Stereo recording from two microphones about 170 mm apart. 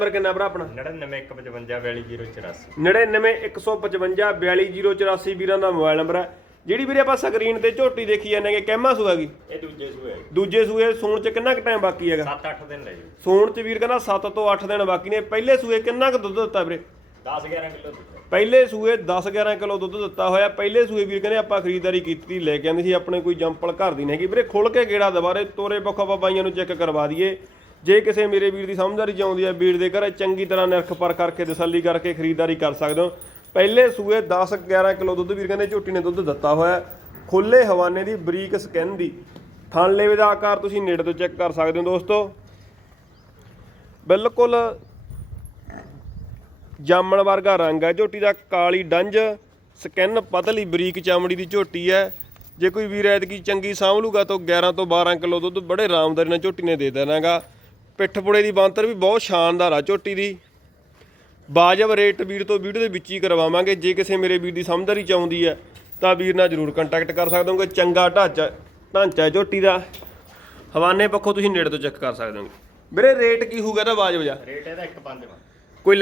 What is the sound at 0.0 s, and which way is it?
A man's voice, 10° right (ahead or behind).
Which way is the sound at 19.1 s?
5° right (ahead or behind).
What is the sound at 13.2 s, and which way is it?
A man's voice, 10° right (ahead or behind).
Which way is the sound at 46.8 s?
5° right (ahead or behind).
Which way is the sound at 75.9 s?
10° left (ahead or behind).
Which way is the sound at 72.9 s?
15° left (ahead or behind).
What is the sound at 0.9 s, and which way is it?
A man's voice, centre (ahead or behind).